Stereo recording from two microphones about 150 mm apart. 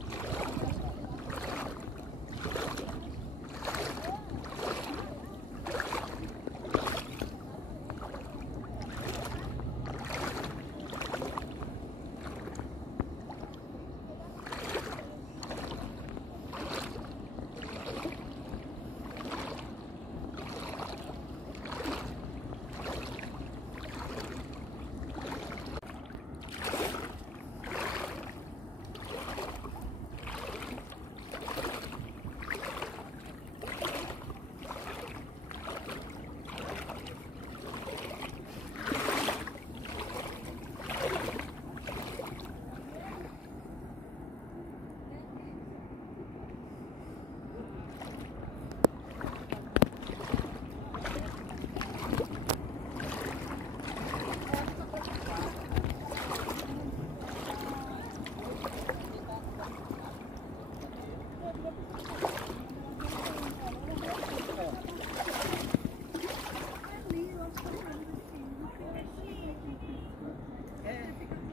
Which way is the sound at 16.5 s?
Centre (ahead or behind).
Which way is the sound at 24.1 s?
5° left (ahead or behind).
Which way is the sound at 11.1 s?
15° left (ahead or behind).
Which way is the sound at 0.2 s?
15° left (ahead or behind).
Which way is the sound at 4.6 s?
20° left (ahead or behind).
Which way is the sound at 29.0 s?
20° left (ahead or behind).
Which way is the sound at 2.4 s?
20° left (ahead or behind).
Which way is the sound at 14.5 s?
10° left (ahead or behind).